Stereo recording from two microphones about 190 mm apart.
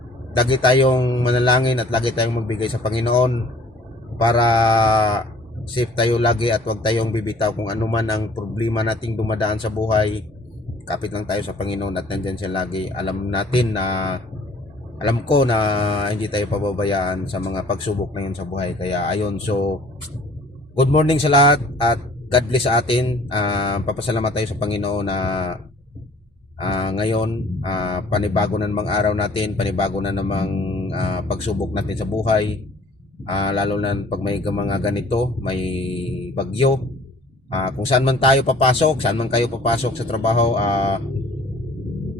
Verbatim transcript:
lagi tayong manalangin at lagi tayong magbigay sa Panginoon para safe tayo lagi at huwag tayong bibitaw kung ano man ang problema nating dumadaan sa buhay. Kapit lang tayo sa Panginoon at nandyan siya lagi. Alam natin na alam ko na hindi tayo pababayaan sa mga pagsubok na yun sa buhay. Kaya ayun, so good morning sa lahat at God bless sa atin. Uh, papasalamat tayo sa Panginoon na uh, ngayon uh, panibago na namang araw natin, panibago na namang uh, pagsubok natin sa buhay. Uh, lalo na pag may mga ganito, may bagyo, uh, kung saan man tayo papasok, saan man kayo papasok sa trabaho, uh,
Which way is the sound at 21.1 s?
30° left (ahead or behind).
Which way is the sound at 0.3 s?
25° left (ahead or behind).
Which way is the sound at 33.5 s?
25° left (ahead or behind).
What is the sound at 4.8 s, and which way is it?
Speech, 25° left (ahead or behind).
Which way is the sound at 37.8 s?
30° left (ahead or behind).